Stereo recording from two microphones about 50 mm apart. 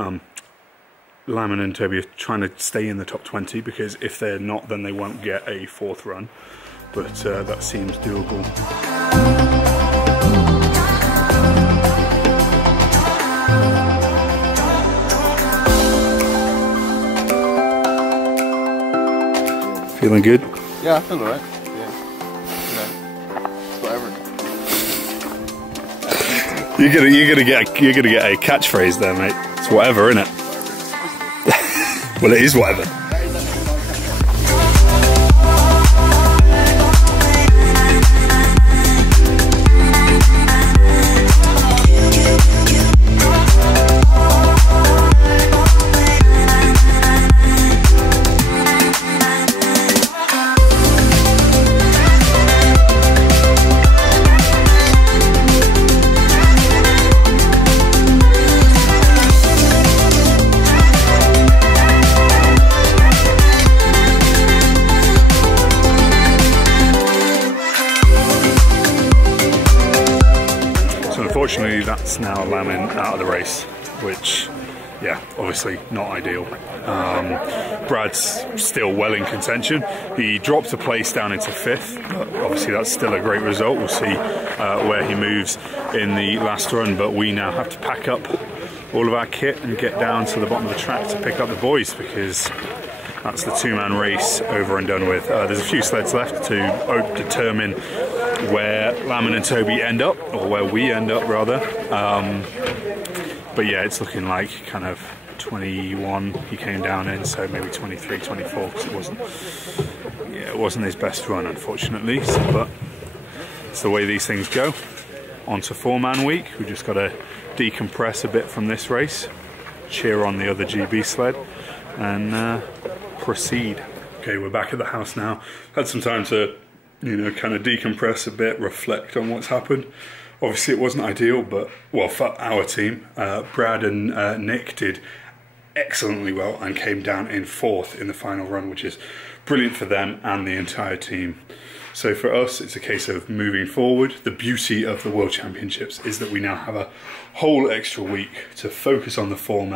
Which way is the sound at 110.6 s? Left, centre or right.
Centre.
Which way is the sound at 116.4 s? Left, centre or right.
Centre.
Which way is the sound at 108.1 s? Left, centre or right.
Left.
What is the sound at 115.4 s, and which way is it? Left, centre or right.
Speech, centre.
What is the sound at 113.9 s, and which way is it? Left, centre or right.
Speech, centre.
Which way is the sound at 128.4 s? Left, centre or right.
Centre.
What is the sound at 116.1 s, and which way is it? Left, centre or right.
Speech, right.